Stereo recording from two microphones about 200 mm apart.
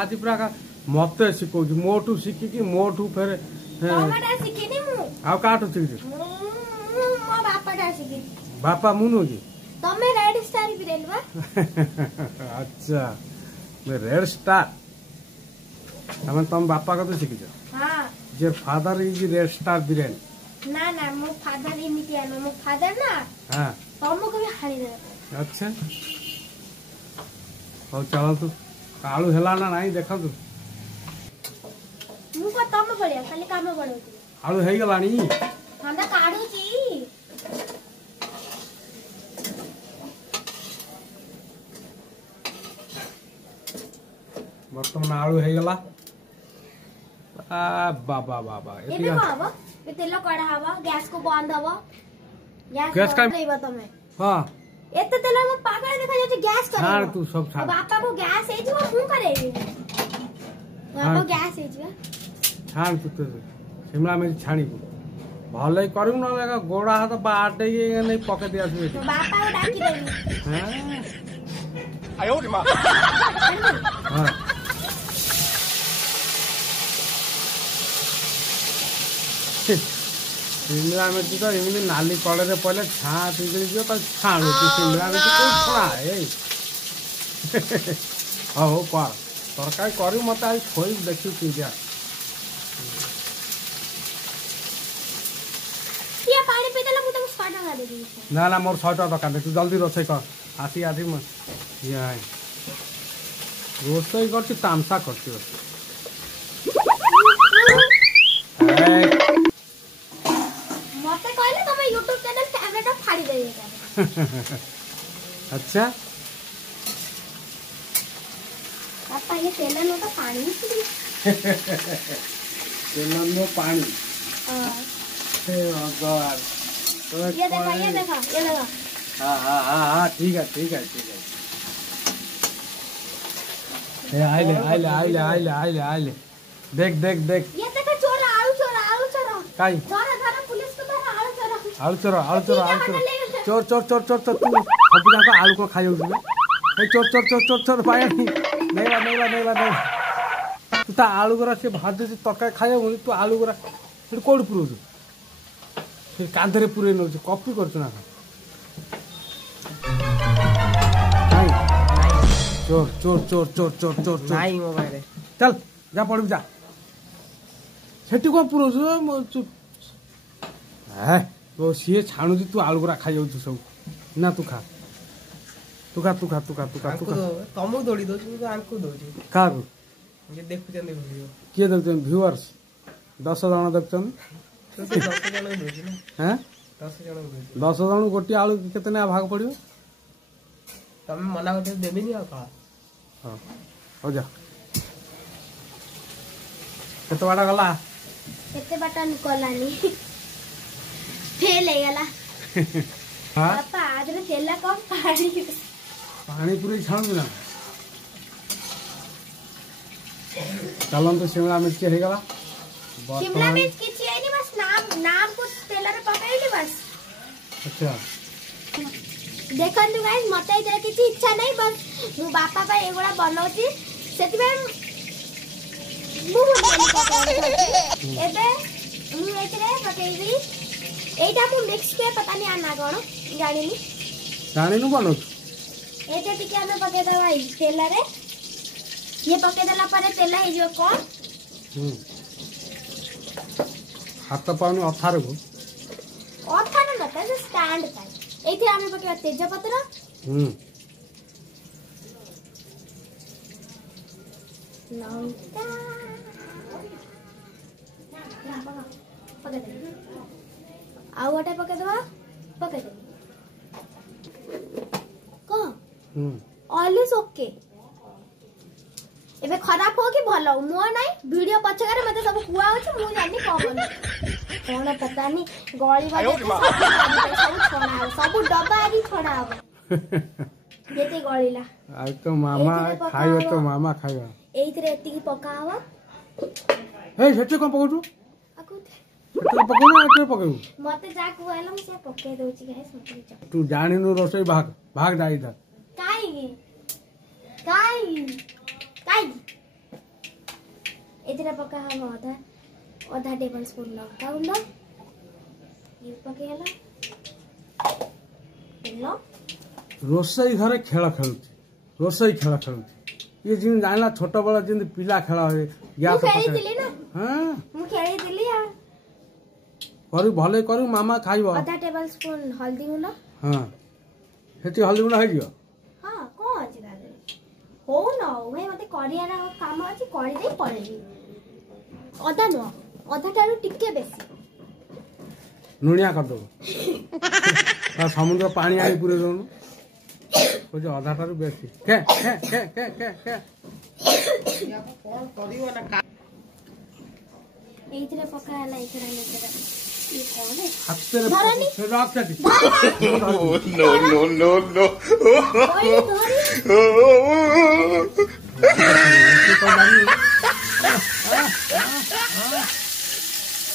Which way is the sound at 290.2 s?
20° left (ahead or behind).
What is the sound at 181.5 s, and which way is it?
Speech, 20° right (ahead or behind).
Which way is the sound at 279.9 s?
10° left (ahead or behind).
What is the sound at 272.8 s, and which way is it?
Snicker, centre (ahead or behind).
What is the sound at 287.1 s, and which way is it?
Speech, 15° left (ahead or behind).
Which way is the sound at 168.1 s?
20° right (ahead or behind).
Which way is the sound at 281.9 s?
10° left (ahead or behind).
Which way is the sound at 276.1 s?
Centre (ahead or behind).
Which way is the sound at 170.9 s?
20° right (ahead or behind).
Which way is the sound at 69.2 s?
Centre (ahead or behind).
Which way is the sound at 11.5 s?
10° right (ahead or behind).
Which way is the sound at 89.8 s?
5° right (ahead or behind).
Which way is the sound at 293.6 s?
15° left (ahead or behind).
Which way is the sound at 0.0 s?
5° right (ahead or behind).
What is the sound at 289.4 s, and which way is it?
Speech, centre (ahead or behind).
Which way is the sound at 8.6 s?
10° right (ahead or behind).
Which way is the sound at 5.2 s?
10° right (ahead or behind).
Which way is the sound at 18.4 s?
10° right (ahead or behind).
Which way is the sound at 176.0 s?
15° right (ahead or behind).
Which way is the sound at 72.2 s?
Centre (ahead or behind).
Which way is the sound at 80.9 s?
Centre (ahead or behind).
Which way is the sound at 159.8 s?
Centre (ahead or behind).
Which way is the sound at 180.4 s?
Centre (ahead or behind).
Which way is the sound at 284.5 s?
10° right (ahead or behind).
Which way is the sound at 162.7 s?
20° right (ahead or behind).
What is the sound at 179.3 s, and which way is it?
Speech, 15° right (ahead or behind).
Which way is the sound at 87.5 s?
5° right (ahead or behind).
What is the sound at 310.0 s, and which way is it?
A man's voice, 15° left (ahead or behind).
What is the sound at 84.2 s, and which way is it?
Speech, 5° right (ahead or behind).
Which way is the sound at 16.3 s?
10° right (ahead or behind).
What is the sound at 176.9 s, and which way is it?
A woman's voice, centre (ahead or behind).